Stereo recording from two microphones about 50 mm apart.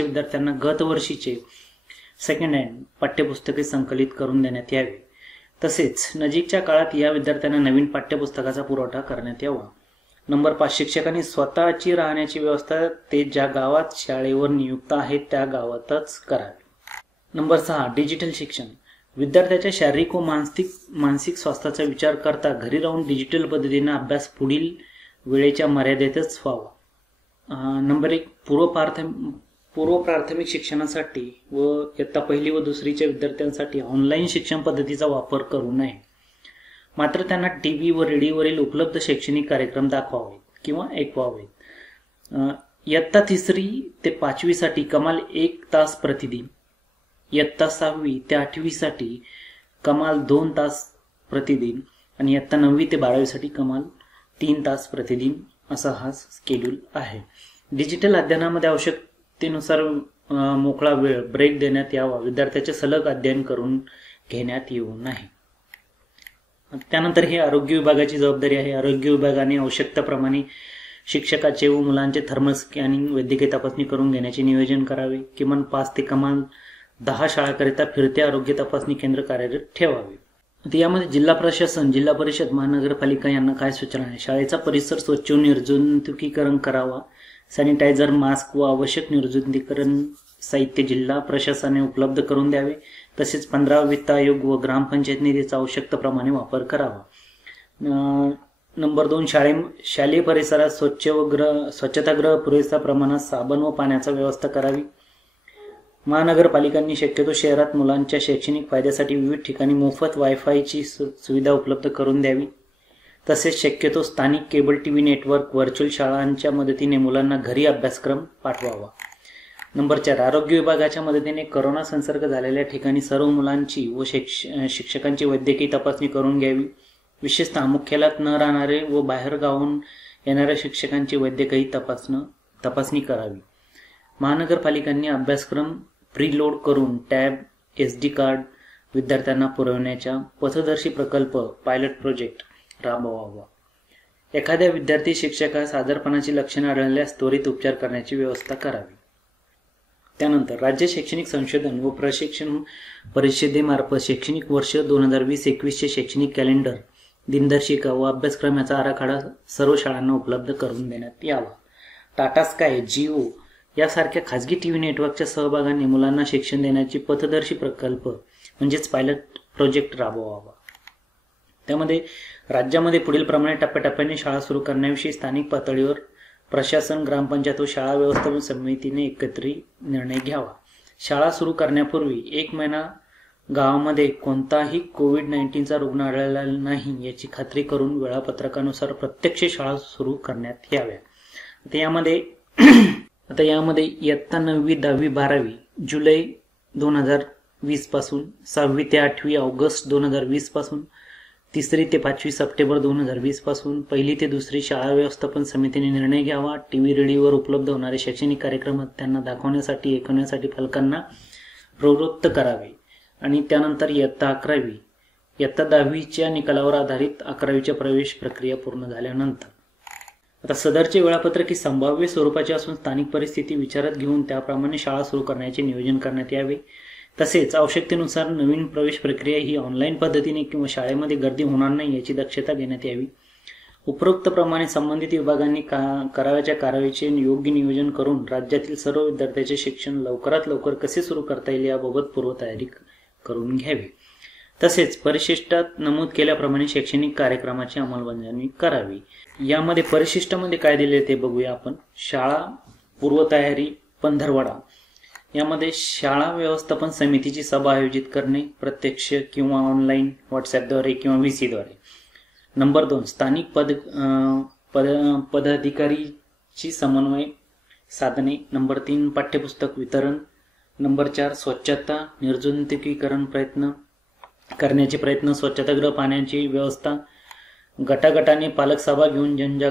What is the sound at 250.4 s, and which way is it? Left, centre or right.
Speech, centre.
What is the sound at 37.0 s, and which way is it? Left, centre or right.
Speech, centre.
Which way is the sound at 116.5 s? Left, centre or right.
Centre.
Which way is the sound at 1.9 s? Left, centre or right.
Centre.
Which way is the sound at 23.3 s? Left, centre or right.
Centre.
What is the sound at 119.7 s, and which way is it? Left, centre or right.
Speech, centre.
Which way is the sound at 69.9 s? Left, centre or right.
Centre.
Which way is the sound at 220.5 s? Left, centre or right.
Centre.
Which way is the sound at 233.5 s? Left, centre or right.
Centre.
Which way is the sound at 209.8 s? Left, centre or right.
Centre.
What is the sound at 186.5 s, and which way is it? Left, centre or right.
Speech, centre.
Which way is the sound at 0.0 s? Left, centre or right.
Centre.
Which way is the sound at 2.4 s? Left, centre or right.
Centre.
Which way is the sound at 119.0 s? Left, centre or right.
Left.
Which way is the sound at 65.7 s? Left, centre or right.
Left.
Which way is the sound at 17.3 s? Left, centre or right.
Centre.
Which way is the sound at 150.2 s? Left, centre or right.
Centre.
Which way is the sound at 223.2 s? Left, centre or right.
Centre.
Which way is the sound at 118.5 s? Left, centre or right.
Left.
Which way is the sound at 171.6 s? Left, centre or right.
Centre.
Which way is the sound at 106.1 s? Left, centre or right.
Centre.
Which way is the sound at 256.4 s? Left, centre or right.
Centre.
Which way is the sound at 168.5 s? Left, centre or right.
Centre.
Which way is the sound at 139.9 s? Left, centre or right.
Centre.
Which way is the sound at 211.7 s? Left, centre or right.
Centre.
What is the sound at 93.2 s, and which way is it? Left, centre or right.
Speech, centre.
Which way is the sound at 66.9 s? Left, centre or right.
Centre.